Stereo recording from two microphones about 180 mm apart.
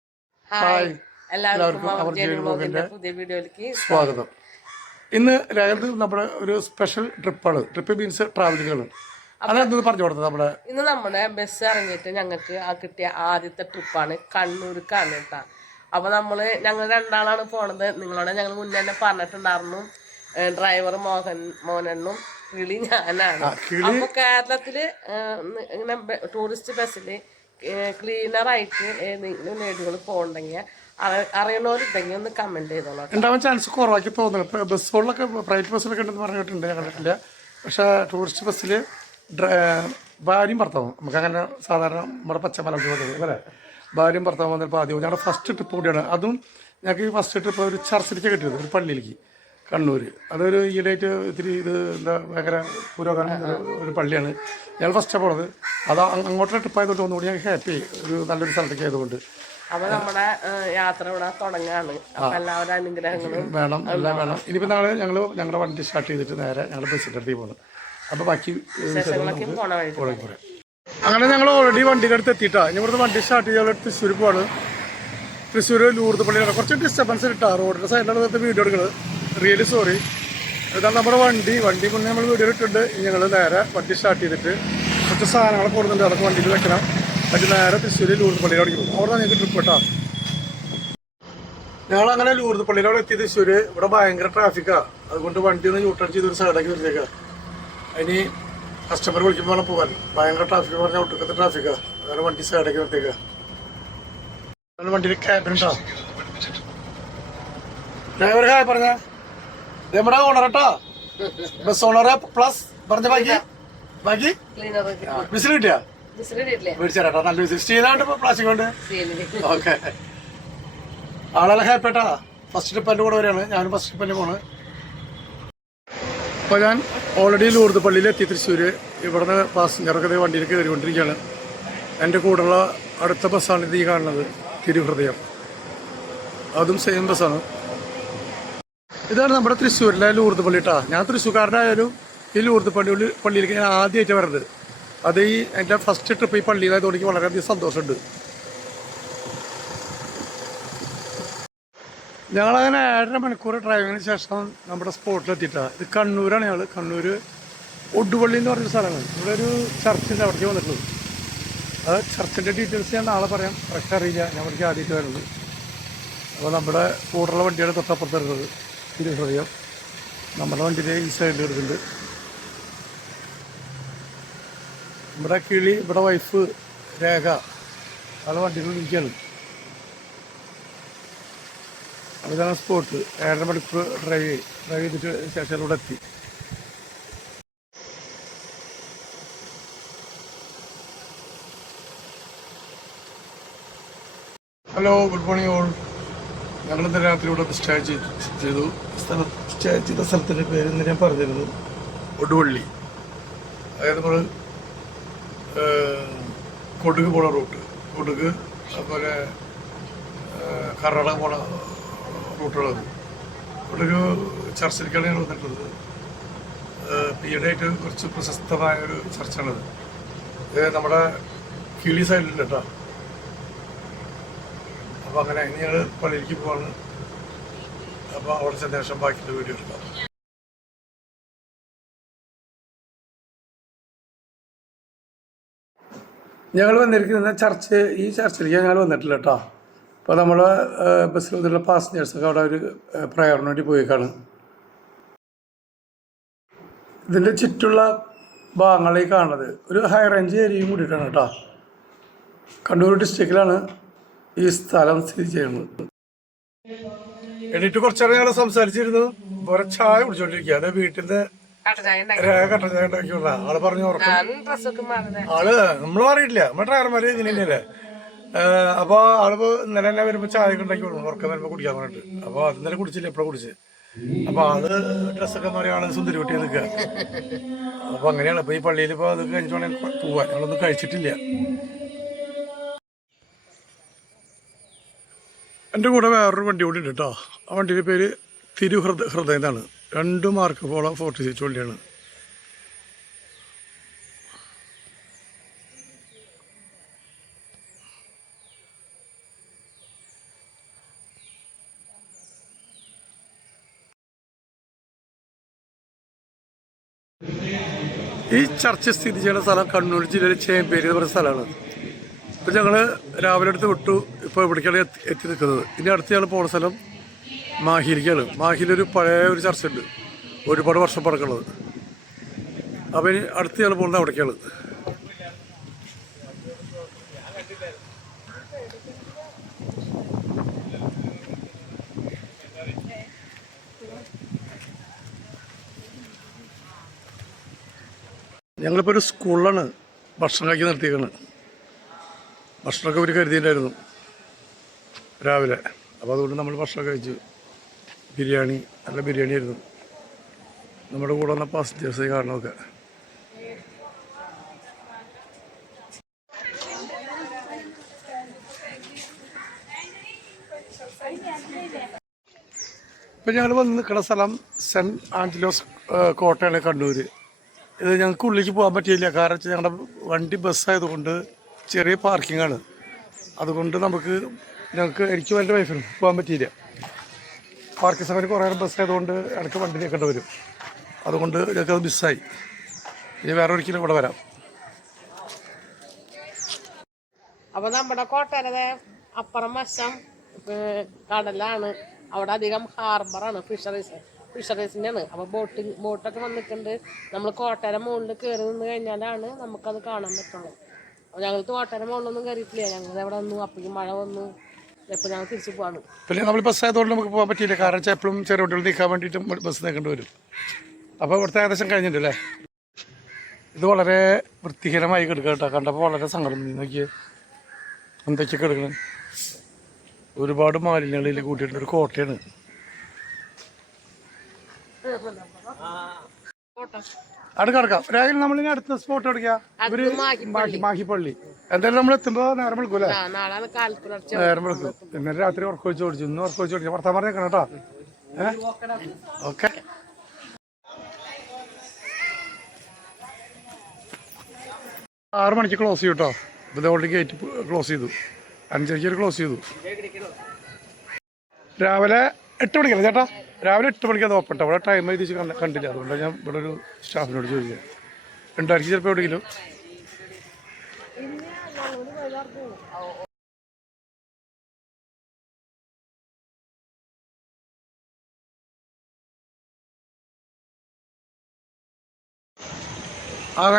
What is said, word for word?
Hi, എല്ലാവർക്കും പുതിയ വീഡിയോയിലേക്ക് സ്വാഗതം. ഇന്ന് രാജ്യത്ത് നമ്മുടെ ഒരു സ്പെഷ്യൽ ട്രിപ്പാണ്. Trip means ട്രാവലിംഗാണ്. അതെന്ത് പറഞ്ഞു കൊടുത്തത് നമ്മുടെ ഇന്ന് നമ്മുടെ ബസ് ഇറങ്ങിയിട്ട് ഞങ്ങൾക്ക് ആ കിട്ടിയ ആദ്യത്തെ ട്രിപ്പാണ് കണ്ണൂർക്കാണ് കേട്ടോ. അപ്പോൾ നമ്മൾ ഞങ്ങൾ രണ്ടാളാണ് പോണത്. നിങ്ങളോട് ഞങ്ങൾ മുന്നേ തന്നെ പറഞ്ഞിട്ടുണ്ടായിരുന്നു. ഡ്രൈവർ മോഹൻ മോഹനും കിളി ഞാനാണ്. അപ്പോൾ കേരളത്തില് ഇങ്ങനെ ടൂറിസ്റ്റ് ബസ്സിൽ ക്ലീനറായിട്ട് ഏതെങ്കിലും ലേഡികൾ പോകണ്ടെങ്കിൽ അറിയണവരുണ്ടെങ്കിൽ ഒന്ന് കമന്റ് ചെയ്തോളാം. ഉണ്ടാവാൻ ചാൻസ് കുറവാക്കി തോന്നുന്നു. ബസ്സുകളിലൊക്കെ പ്രൈവറ്റ് ബസ്സിലൊക്കെ ഉണ്ടെന്ന് പറഞ്ഞിട്ടുണ്ട്, കണ്ടിട്ടില്ല. പക്ഷേ ടൂറിസ്റ്റ് ബസ്സിൽ ഭാര്യയും ഭർത്താവും നമുക്ക് അങ്ങനെ സാധാരണ നമ്മുടെ പച്ചമല അല്ലേ ഭാര്യയും ഭർത്താവും വന്നപ്പോൾ ആദ്യം ഞങ്ങളുടെ ഫസ്റ്റ് ട്രിപ്പ് കൂടിയാണ്. അതും ഞങ്ങൾക്ക് ഈ ഫസ്റ്റ് ട്രിപ്പ് ഒരു ചർച്ചിലേക്ക് കിട്ടിയത്, ഒരു പള്ളിയിലേക്ക് കണ്ണൂർ. അതൊരു ഈയിടെയായിട്ട് ഇത്തിരി ഇത് എന്താ ഭയങ്കര പുരോഗമന ഒരു പള്ളിയാണ്. ഞങ്ങൾ ഫസ്റ്റാണ് പോണത്. അത് അങ്ങോട്ടുള്ള ട്രിപ്പായതുകൊണ്ട് ഒന്നുകൂടി ഞങ്ങൾക്ക് ഹാപ്പി, ഒരു നല്ലൊരു സ്ഥലത്തേക്ക് ആയതുകൊണ്ട്. അപ്പോൾ നമ്മുടെ യാത്ര ഇവിടെ തുടങ്ങാണ്. എല്ലാവരും അനുഗ്രഹങ്ങളും വേണം, എല്ലാം വേണം. ഇനിയിപ്പോൾ നാളെ ഞങ്ങൾ ഞങ്ങളുടെ വണ്ടി സ്റ്റാർട്ട് ചെയ്തിട്ട് നേരെ ഞങ്ങൾ ബസ്സിൻ്റെ അടുത്തേക്ക് പോകുന്നു. അപ്പോൾ ബാക്കി അങ്ങനെ ഞങ്ങൾ ഓൾറെഡി വണ്ടിയുടെ അടുത്ത് എത്തിയിട്ടാണ്. ഇനി ഇവിടുത്തെ വണ്ടി സ്റ്റാർട്ട് ചെയ്ത് തൃശ്ശൂർ പോവാണ്. തൃശ്ശൂർ ലൂർദ് പള്ളിയാണ്. കുറച്ച് ഡിസ്റ്റർബൻസ് കിട്ടാം. റോഡിൻ്റെ സൈഡിലാണ് വീഡിയോ എടുക്കുന്നത്. Really sorry. ഇതാണ് നമ്മുടെ വണ്ടി. വണ്ടി മുന്നേ നമ്മൾ വീഡിയോ ഇട്ടിട്ടുണ്ട്. ഞങ്ങൾ നേരെ വണ്ടി സ്റ്റാർട്ട് ചെയ്തിട്ട് കുറച്ച് സാധനങ്ങളൊക്കെ കൊടുക്കുന്നുണ്ട്. അതൊക്കെ വണ്ടിയിൽ വെക്കണം. വണ്ടി നേരെ തൃശ്ശൂർ ലൂർദ് പള്ളിയിലോട്ട് പോകും. അവിടെ ഞങ്ങൾക്ക് ട്രിപ്പ് കിട്ടാം. ഞങ്ങളങ്ങനെ ലൂർദ് പള്ളിയിലോട് എത്തി. തൃശ്ശൂർ ഇവിടെ ഭയങ്കര ട്രാഫിക്കാണ്. അതുകൊണ്ട് വണ്ടി ഒന്ന് യൂട്ടേൺ ചെയ്തൊരു സൈഡാക്കി നിർത്തിയേക്കാം. അതിന് കസ്റ്റമർ വിളിക്കുമ്പോൾ വേണം പോകാൻ. ഭയങ്കര ട്രാഫിക് പറഞ്ഞാൽ ഒട്ടുക്കത്തെ ട്രാഫിക്കാണ്. അങ്ങനെ വണ്ടി സൈഡാക്കി നിർത്തിയേക്കാം. അങ്ങനെ വണ്ടിയിൽ ക്യാബിൻ ഉണ്ടോ? ഡ്രൈവർ ഹായ് പറഞ്ഞ നമ്മുടെ ഓണർ കേട്ടോ. ബസ് ഓണർ പ്ലസ് പറഞ്ഞ ബാക്കി ബാക്കി വിസിൽ കിട്ടിയാ മേടിച്ചാട്ടോ. നല്ല വിസിൽ സ്റ്റീലാണ്ട് പ്ലാസ്റ്റിക് കൊണ്ട്. ഓക്കെ, ആളെല്ലാം ഹാപ്പി ആട്ടാ. ഫസ്റ്റ് ട്രിപ്പ് എൻ്റെ കൂടെ വരെയാണ്. ഞാനും ഫസ്റ്റ് ട്രിപ്പ് തന്നെ പോണ്. അപ്പോൾ ഞാൻ ഓൾറെഡി ലൂർദ് പള്ളിയിൽ എത്തി തൃശ്ശൂർ. ഇവിടുന്ന് പാസഞ്ചറൊക്കെ വണ്ടിയിൽ കയറിക്കൊണ്ടിരിക്കുകയാണ്. എൻ്റെ കൂടെയുള്ള അടുത്ത ബസ്സാണ് ഇത് ഈ കാണുന്നത്, തിരുഹൃദയം. അതും സെയിം ബസ്സാണ്. ഇതാണ് നമ്മുടെ തൃശ്ശൂരിലെ ലൂർദ് പള്ളി കേട്ടോ. ഞാൻ തൃശ്ശൂർക്കാരനായാലും ഈ ലൂർദ് പള്ളി പള്ളിയിലേക്ക് ഞാൻ ആദ്യമായിട്ട് വരുന്നത്. അത് ഈ എൻ്റെ ഫസ്റ്റ് ട്രിപ്പ് ഈ പള്ളിയിലായതുകൊണ്ട് എനിക്ക് വളരെയധികം സന്തോഷമുണ്ട്. ഞങ്ങളങ്ങനെ ഏഴര മണിക്കൂർ ഡ്രൈവിങ്ങിന് ശേഷം നമ്മുടെ സ്പോട്ടിലെത്തിയിട്ടാണ്. ഇത് കണ്ണൂരാണ്. ഞങ്ങൾ കണ്ണൂർ ഒടുപള്ളി എന്ന് പറഞ്ഞൊരു സ്ഥലമാണ്. ഇവിടെ ഒരു ചർച്ചിൻ്റെ അവിടേക്ക് വന്നിട്ടുള്ളത്. അത് ചർച്ചിൻ്റെ ഡീറ്റെയിൽസ് ഞാൻ നാളെ പറയാം. കറക്റ്റ് അറിയില്ല, ഞാൻ അവിടേക്ക് ആദ്യമായിട്ട് വരുന്നത്. അപ്പോൾ നമ്മുടെ കൂടെയുള്ള വണ്ടിയുടെ തൊട്ടപ്പുറത്ത് വരുന്നത് തിരുഹൃദയം. നമ്മുടെ വണ്ടിയുടെ ഈ സൈഡിൽ എടുക്കുന്നുണ്ട്. ഇവിടെ കിളി, ഇവിടെ വൈഫ് രേഖ, അത് വണ്ടിയിൽ നിൽക്കുകയാണ്. അതാണ് സ്പോട്ട്. ഏഴര മണിക്കൂർ ഡ്രൈവ് ഡ്രൈവ് ചെയ്തിട്ട് ശേഷം ഇവിടെ എത്തി. Hello, good morning all. ഞങ്ങളിന്ന് രാത്രി ഇവിടെ സ്റ്റേ ചെയ്തു. സ്ഥലം സ്റ്റേ ചെയ്ത സ്ഥലത്തിൻ്റെ പേര് ഇന്ന് ഞാൻ പറഞ്ഞിരുന്നു, ഒടുവള്ളി. അതായത് നമ്മൾ കൊടുക് പോണ റൂട്ട്, കൊടുക് അതുപോലെ കർണാടക പോണ റൂട്ടുള്ളത്. ഇവിടെ ഒരു ചർച്ചിലേക്കാണ് ഞാൻ വന്നിട്ടുള്ളത്. ഈയിടെയായിട്ട് കുറച്ച് പ്രശസ്തമായ ഒരു ചർച്ചാണത്. നമ്മുടെ കിളി സൈഡിലുണ്ട് കേട്ടോ. അപ്പോൾ അങ്ങനെ ഇനി ഞങ്ങൾ പള്ളിയിലേക്ക് പോവാണ്. അപ്പോൾ അവിടെ ചെന്ന ശേഷം ബാക്കിയുള്ള വീഡിയോ എടുക്കാം. ഞങ്ങൾ വന്നിരിക്കുന്ന ചർച്ച്, ഈ ചർച്ചിലേക്ക് ഞങ്ങൾ വന്നിട്ടില്ല കേട്ടോ. അപ്പോൾ നമ്മൾ ബസ്സിൽ വന്നിട്ടുള്ള പാസഞ്ചേഴ്സൊക്കെ അവിടെ ഒരു പ്രയറിന് വേണ്ടി പോയേക്കാണ്. ഇതിൻ്റെ ചുറ്റുള്ള ഭാഗങ്ങളിൽ കാണുന്നത് ഒരു ഹൈ റേഞ്ച് ഏരിയയും കൂടിയിട്ടാണ് കേട്ടോ. കണ്ണൂർ ഡിസ്ട്രിക്റ്റിലാണ് ഈ സ്ഥലം സ്ഥിതി ചെയ്യുന്നത്. എണീറ്റ് കുറച്ചേരം ഞങ്ങൾ സംസാരിച്ചിരുന്നു. വേറെ ചായ കുടിച്ചോണ്ടിരിക്കുക. അതെ വീട്ടിന്റെ കട്ട ചായ ഉണ്ടാക്കിയുള്ള ആള് പറഞ്ഞു ഉറക്കം. ആള് നമ്മള് മാറിയിട്ടില്ല, നമ്മുടെ ഡ്രൈവർമാര് ഇങ്ങനെ തന്നെയല്ലേ. അപ്പൊ ആളിപ്പോ ഇന്നലെ തന്നെ വരുമ്പോ ചായ ഒക്കെ ഉണ്ടാക്കി കൊടുക്കും ഉറക്കം വരുമ്പോ കുടിക്കാൻ പറഞ്ഞിട്ട്. അപ്പൊ അത് ഇന്നലെ കുടിച്ചില്ല, എപ്പോഴും കുടിച്ച്. അപ്പൊ ആള് ഡ്രസ്സൊക്കെ എന്ന് പറയുക ആള് സുന്ദരി കുട്ടി നിൽക്കുക. അപ്പൊ അങ്ങനെയാണ്. ഇപ്പൊ ഈ പള്ളിയിൽ ഇപ്പൊ അത് കഴിഞ്ഞിട്ട് പോവാൻ ഞങ്ങളൊന്നും കഴിച്ചിട്ടില്ല. എൻ്റെ കൂടെ വേറൊരു വണ്ടി കൂടി ഉണ്ട് കേട്ടോ. ആ വണ്ടിയുടെ പേര് തിരുഹൃദ ഹൃദയം എന്നാണ്. രണ്ട് മാർക്ക് പോള ഫോർട്ടി സിക്സ് വണ്ടിയാണ്. ഈ ചർച്ച് സ്ഥിതി ചെയ്യുന്ന സ്ഥലം കണ്ണൂർ ജില്ലയിലെ ചേമ്പേരി എന്ന് പറയുന്ന സ്ഥലമാണ്. ഇപ്പം ഞങ്ങൾ രാവിലെ അടുത്ത് വിട്ടു. ഇപ്പോൾ ഇവിടേക്കാണ് എത്തി എത്തി നിൽക്കുന്നത്. ഇനി അടുത്ത് ഞങ്ങൾ പോകുന്ന സ്ഥലം മാഹിയിലേക്കാണ്. മാഹിയിലൊരു പഴയ ഒരു ചർച്ച ഉണ്ട്, ഒരുപാട് വർഷം പഴക്കമുള്ളത്. അപ്പം ഇനി അടുത്ത് ഞങ്ങൾ പോകുന്നത് അവിടേക്കാണ്. ഞങ്ങളിപ്പോൾ ഒരു സ്കൂളിലാണ് ഭക്ഷണം കഴിക്കാൻ നിർത്തിയേക്കുന്നത്. ഭക്ഷണമൊക്കെ ഒരു കരുതിയിട്ടുണ്ടായിരുന്നു രാവിലെ. അപ്പോൾ അതുകൊണ്ട് നമ്മൾ ഭക്ഷണം കഴിച്ചു. ബിരിയാണി, നല്ല ബിരിയാണി ആയിരുന്നു. നമ്മുടെ കൂടെ വന്ന പാസഞ്ചേഴ്സ് കാണണമൊക്കെ. ഇപ്പം ഞങ്ങൾ വന്ന് നിൽക്കുന്ന സ്ഥലം സെൻറ്റ് ആഞ്ചലോസ് കോട്ടയാണ്, കണ്ണൂർ. ഇത് ഞങ്ങൾക്ക് ഉള്ളിലേക്ക് പോകാൻ പറ്റിയില്ല. കാരണം വെച്ചാൽ ഞങ്ങളുടെ വണ്ടി ബസ്സായതുകൊണ്ട് ചെറിയ പാർക്കിങ്ങാണ്. അതുകൊണ്ട് നമുക്ക് ഞങ്ങൾക്ക് എനിക്കും എൻ്റെ വൈഫിനും പോകാൻ പറ്റിയില്ല. പാർക്കിംഗ് സമയത്ത് കുറേ നേരം ബസ്സായതുകൊണ്ട് ഇടയ്ക്ക് വണ്ടി നിൽക്കേണ്ടി വരും. അതുകൊണ്ട് ഞങ്ങൾക്കത് മിസ്സായി. ഇനി വേറെ ഒരിക്കലും ഇവിടെ വരാം. അപ്പോൾ നമ്മുടെ കോട്ടയത്തെ അപ്പുറം വശം കടലാണ്. അവിടെ അധികം ഹാർബറാണ്, ഫിഷറീസ് ഫിഷറീസിൻ്റെ ആണ്. അപ്പോൾ ബോട്ടിങ് ബോട്ടൊക്കെ വന്നിട്ടുണ്ട്. നമ്മൾ കോട്ടയം മുകളിൽ കയറി നിന്ന് കഴിഞ്ഞാലാണ് നമുക്കത് കാണാൻ പറ്റുള്ളൂ. അപ്പോൾ ഞങ്ങൾ കോട്ടയം മുകളിലൊന്നും കയറിയിട്ടില്ല. ഞങ്ങൾ അവിടെ വന്നു, അപ്പോഴേക്കും മഴ വന്നു. എപ്പോൾ ഞങ്ങൾ തിരിച്ചു പോവാണ്. പിന്നെ നമ്മൾ ബസ്സായതുകൊണ്ട് നമുക്ക് പോകാൻ പറ്റിയില്ല. കാരണം വെച്ചാൽ എപ്പോഴും ചെറിയ കുട്ടികൾ നിൽക്കാൻ വേണ്ടിയിട്ടും ബസ് നിൽക്കേണ്ടി വരും. അപ്പോൾ ഇവിടുത്തെ ഏകദേശം കഴിഞ്ഞിട്ടുണ്ട് അല്ലേ. ഇത് വളരെ വൃത്തിഹീനമായി കിടക്കുക കേട്ടോ. കണ്ടപ്പോൾ വളരെ സങ്കടം. നോക്കിയേ എന്തൊക്കെയൊക്കെ കിടക്കണം. ഒരുപാട് മാലിന്യങ്ങളിൽ കൂട്ടിയിട്ടുണ്ട്. ഒരു കോട്ടയാണ്. അടുക്ക കിടക്കാം. രാവിലെ നമ്മളിനി അടുത്ത സ്പോട്ട് എടുക്കാം. ഇവര് മാഹിപ്പള്ളി. എന്തായാലും നമ്മൾ എത്തുമ്പോ നേരം വിളിക്കൂല്ലേ? നേരം വിളിക്കും. ഇന്നലെ രാത്രി ഉറക്കൊഴിച്ച് ഓടിച്ചു. ഇന്ന് ഉറക്കൊഴിച്ച് ഓടിച്ചു. വർത്താൻ പറഞ്ഞേക്കണം കേട്ടോ. ഏഹ് ഓക്കെ. ആറ് മണിക്ക് ക്ലോസ് ചെയ്യും കേട്ടോ. ഇത് ഓൾറെഡി ഗേറ്റ് ക്ലോസ് ചെയ്തു. അഞ്ചരയ്ക്ക് ക്ലോസ് ചെയ്തു. രാവിലെ എട്ട് മണിക്കല്ലേ ചേട്ടാ? രാവിലെ എട്ട് മണിക്ക് അത് ഓപ്പൺ. അവിടെ ടൈം എഴുതിച്ച് കണ്ടില്ല. അതുകൊണ്ടാണ് ഞാൻ ഇവിടെ ഒരു സ്റ്റാഫിനോട് ചോദിച്ചത്. രണ്ടാഴ്ച ചിലപ്പോൾ എവിടെയെങ്കിലും. ആ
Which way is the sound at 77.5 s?
5° right (ahead or behind).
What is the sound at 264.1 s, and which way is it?
Speech, 20° left (ahead or behind).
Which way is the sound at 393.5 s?
Centre (ahead or behind).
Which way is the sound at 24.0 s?
10° left (ahead or behind).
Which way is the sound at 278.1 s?
10° right (ahead or behind).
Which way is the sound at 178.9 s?
20° right (ahead or behind).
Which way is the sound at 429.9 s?
20° left (ahead or behind).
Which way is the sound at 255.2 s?
10° left (ahead or behind).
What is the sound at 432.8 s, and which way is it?
Speech, 20° left (ahead or behind).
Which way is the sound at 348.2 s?
Centre (ahead or behind).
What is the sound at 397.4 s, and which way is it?
Speech, 30° left (ahead or behind).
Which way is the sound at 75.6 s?
5° left (ahead or behind).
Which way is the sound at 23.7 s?
10° right (ahead or behind).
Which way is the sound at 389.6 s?
35° left (ahead or behind).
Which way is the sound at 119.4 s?
5° right (ahead or behind).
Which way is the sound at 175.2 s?
15° right (ahead or behind).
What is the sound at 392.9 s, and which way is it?
Speech, 20° left (ahead or behind).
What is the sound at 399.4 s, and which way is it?
Speech, 10° left (ahead or behind).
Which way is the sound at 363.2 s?
Centre (ahead or behind).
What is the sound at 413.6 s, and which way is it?
A man's voice, centre (ahead or behind).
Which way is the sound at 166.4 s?
15° right (ahead or behind).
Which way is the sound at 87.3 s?
Centre (ahead or behind).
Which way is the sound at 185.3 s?
10° right (ahead or behind).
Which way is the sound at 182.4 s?
15° right (ahead or behind).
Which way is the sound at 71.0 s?
5° left (ahead or behind).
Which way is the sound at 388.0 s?
45° left (ahead or behind).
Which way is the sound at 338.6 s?
5° left (ahead or behind).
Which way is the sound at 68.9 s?
15° left (ahead or behind).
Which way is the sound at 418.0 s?
10° left (ahead or behind).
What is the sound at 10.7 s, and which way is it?
Speech, 15° left (ahead or behind).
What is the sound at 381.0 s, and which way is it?
Speech, 5° right (ahead or behind).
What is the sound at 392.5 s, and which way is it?
Speech, 5° right (ahead or behind).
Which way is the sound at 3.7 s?
10° right (ahead or behind).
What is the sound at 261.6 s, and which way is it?
Speech, 20° left (ahead or behind).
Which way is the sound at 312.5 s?
5° left (ahead or behind).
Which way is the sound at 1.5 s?
10° right (ahead or behind).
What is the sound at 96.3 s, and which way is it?
Speech, 5° left (ahead or behind).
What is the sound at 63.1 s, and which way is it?
Speech, 10° right (ahead or behind).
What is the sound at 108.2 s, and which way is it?
Speech, 10° left (ahead or behind).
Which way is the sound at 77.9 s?
10° left (ahead or behind).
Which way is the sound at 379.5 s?
15° left (ahead or behind).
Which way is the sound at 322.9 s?
5° left (ahead or behind).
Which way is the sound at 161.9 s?
10° right (ahead or behind).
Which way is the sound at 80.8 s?
5° left (ahead or behind).